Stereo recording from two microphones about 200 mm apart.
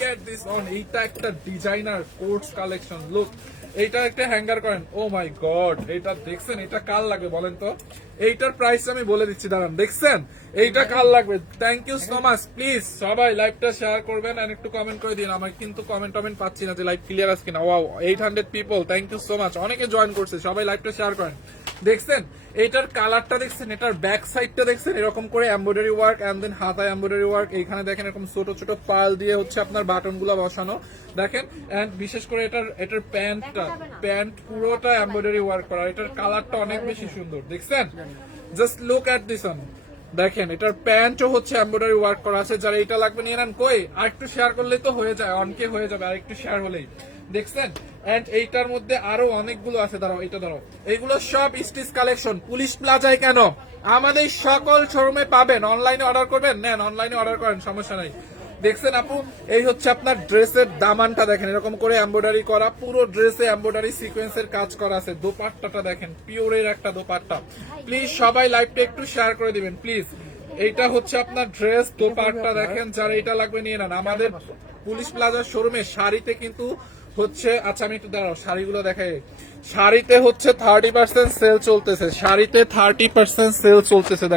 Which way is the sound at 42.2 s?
15° right (ahead or behind).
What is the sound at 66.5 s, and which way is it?
Speech, 10° right (ahead or behind).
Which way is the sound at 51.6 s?
10° right (ahead or behind).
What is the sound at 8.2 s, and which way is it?
Speech, 10° right (ahead or behind).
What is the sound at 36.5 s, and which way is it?
Speech, 10° right (ahead or behind).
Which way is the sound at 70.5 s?
10° right (ahead or behind).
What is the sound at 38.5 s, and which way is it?
Speech, 10° right (ahead or behind).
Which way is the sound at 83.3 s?
15° right (ahead or behind).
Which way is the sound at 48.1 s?
55° right (ahead or behind).